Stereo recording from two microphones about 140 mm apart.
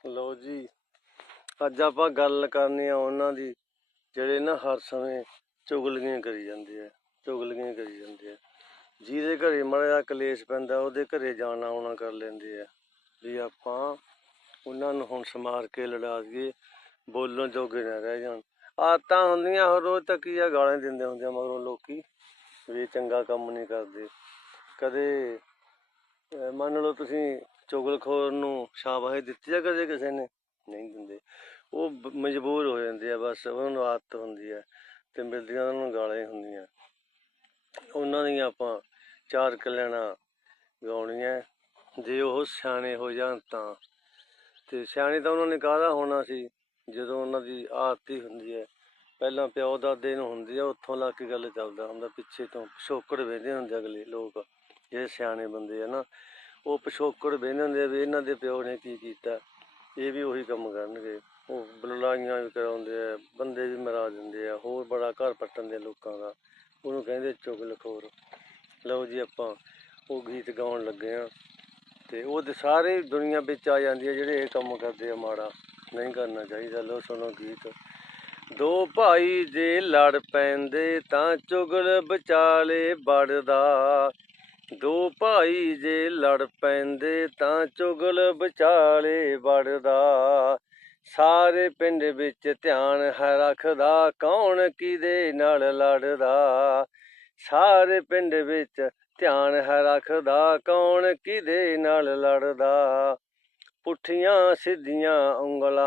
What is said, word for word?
ਲਓ ਜੀ, ਅੱਜ ਆਪਾਂ ਗੱਲ ਕਰਨੀ ਆ ਉਹਨਾਂ ਦੀ ਜਿਹੜੇ ਨਾ ਹਰ ਸਮੇਂ ਚੁਗਲੀਆਂ ਕਰੀ ਜਾਂਦੇ ਆ ਚੁਗਲੀਆਂ ਕਰੀ ਜਾਂਦੇ ਆ ਜਿਹਦੇ ਘਰੇ ਮਾੜਾ ਜਿਹਾ ਕਲੇਸ਼ ਪੈਂਦਾ ਉਹਦੇ ਘਰੇ ਜਾਣਾ ਆਉਣਾ ਕਰ ਲੈਂਦੇ ਆ ਵੀ ਆਪਾਂ ਉਹਨਾਂ ਨੂੰ ਹੁਣ ਸਮਾਰ ਕੇ ਲੜਾ ਦਈਏ, ਬੋਲਣ ਜੋਗੇ ਨਾ ਰਹਿ ਜਾਣ। ਆਦਤਾਂ ਹੁੰਦੀਆਂ ਰੋਜ਼ ਤੱਕ ਹੀ ਆ ਗਾਲਾਂ ਦਿੰਦੇ ਹੁੰਦੇ ਆ ਮਗਰੋਂ ਲੋਕੀ ਵੀ ਚੰਗਾ ਕੰਮ ਨਹੀਂ ਕਰਦੇ। ਕਦੇ ਮੰਨ ਲਓ ਤੁਸੀਂ ਚੁਗਲਖੋਰ ਨੂੰ ਸ਼ਾਬਾਸ਼ ਦਿੱਤੀ ਆ ਕਦੇ ਕਿਸੇ ਨੇ? ਨਹੀਂ ਦਿੰਦੇ, ਉਹ ਮਜਬੂਰ ਹੋ ਜਾਂਦੇ ਆ, ਬਸ ਉਹਨਾਂ ਨੂੰ ਆਦਤ ਹੁੰਦੀ ਹੈ ਅਤੇ ਮਿਲਦੀਆਂ ਉਹਨਾਂ ਨੂੰ ਗਾਲਾਂ ਹੀ ਹੁੰਦੀਆਂ। ਉਹਨਾਂ ਦੀਆਂ ਆਪਾਂ ਚਾਰ ਕਲਿਆਣਾ ਗਾਉਣੀਆਂ ਜੇ ਉਹ ਸਿਆਣੇ ਹੋ ਜਾਣ ਤਾਂ। ਅਤੇ ਸਿਆਣੇ ਤਾਂ ਉਹਨਾਂ ਨੇ ਕਾਹਦਾ ਹੋਣਾ ਸੀ ਜਦੋਂ ਉਹਨਾਂ ਦੀ ਆਦਤ ਹੀ ਹੁੰਦੀ ਹੈ, ਪਹਿਲਾਂ ਪਿਓ ਦਾਦੇ ਨੂੰ ਹੁੰਦੀ ਆ, ਉੱਥੋਂ ਲਾ ਕੇ ਗੱਲ ਚੱਲਦਾ ਹੁੰਦਾ, ਪਿੱਛੇ ਤੋਂ ਪਿਛੋਕੜ ਵੇਖਦੇ ਹੁੰਦੇ ਅਗਲੇ ਲੋਕ ਜਿਹੜੇ ਸਿਆਣੇ ਬੰਦੇ ਆ ਨਾ, ਉਹ ਪਿਛੋਕੜ ਵੇਖਦੇ ਹੁੰਦੇ ਆ ਵੀ ਇਹਨਾਂ ਦੇ ਪਿਓ ਨੇ ਕੀ ਕੀਤਾ, ਇਹ ਵੀ ਉਹੀ ਕੰਮ ਕਰਨਗੇ। ਉਹ ਲੜਾਈਆਂ ਵੀ ਕਰਾਉਂਦੇ ਆ, ਬੰਦੇ ਵੀ ਮਰਾ ਦਿੰਦੇ ਆ, ਹੋਰ ਬੜਾ ਘਰ ਪੱਟਣ ਦੇ ਲੋਕਾਂ ਦਾ, ਉਹਨੂੰ ਕਹਿੰਦੇ ਚੁਗਲਖੋਰ। ਲਓ ਜੀ, ਆਪਾਂ ਉਹ ਗੀਤ ਗਾਉਣ ਲੱਗੇ ਹਾਂ ਅਤੇ ਉਹਦੇ ਸਾਰੇ ਦੁਨੀਆ ਵਿੱਚ ਆ ਜਾਂਦੀ ਹੈ ਜਿਹੜੇ ਇਹ ਕੰਮ ਕਰਦੇ ਆ ਮਾੜਾ, ਨਹੀਂ ਕਰਨਾ ਚਾਹੀਦਾ। ਲਓ ਸੁਣੋ ਗੀਤ। ਦੋ ਭਾਈ ਜੇ ਲੜ ਪੈਂਦੇ ਤਾਂ ਚੁਗਲ ਵਿਚਾਲੇ ਵੜਦਾ, ਦੋ ਭਾਈ ਜੇ ਲੜ ਪੈਂਦੇ ਤਾਂ ਚੁਗਲ ਵਿਚਾਲੇ ਵੜਦਾ, ਸਾਰੇ ਪਿੰਡ ਵਿੱਚ ਧਿਆਨ ਹੈ ਰੱਖਦਾ ਕੌਣ ਕਿਹਦੇ ਨਾਲ ਲੜਦਾ, ਸਾਰੇ ਪਿੰਡ ਵਿੱਚ ਧਿਆਨ ਹੈ ਰੱਖਦਾ ਕੌਣ ਕਿਹਦੇ ਨਾਲ ਲੜਦਾ, ਪੁੱਠੀਆਂ ਸਿੱਧੀਆਂ ਉਂਗਲਾਂ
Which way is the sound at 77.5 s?
20° right (ahead or behind).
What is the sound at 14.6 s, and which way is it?
A man's voice, centre (ahead or behind).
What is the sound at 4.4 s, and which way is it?
Speech, 10° right (ahead or behind).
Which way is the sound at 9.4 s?
Centre (ahead or behind).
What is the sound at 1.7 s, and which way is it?
Speech, 5° right (ahead or behind).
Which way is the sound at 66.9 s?
15° right (ahead or behind).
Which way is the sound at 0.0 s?
35° left (ahead or behind).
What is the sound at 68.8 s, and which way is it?
Speech, 10° right (ahead or behind).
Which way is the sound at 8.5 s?
5° right (ahead or behind).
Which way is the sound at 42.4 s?
10° right (ahead or behind).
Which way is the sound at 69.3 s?
15° left (ahead or behind).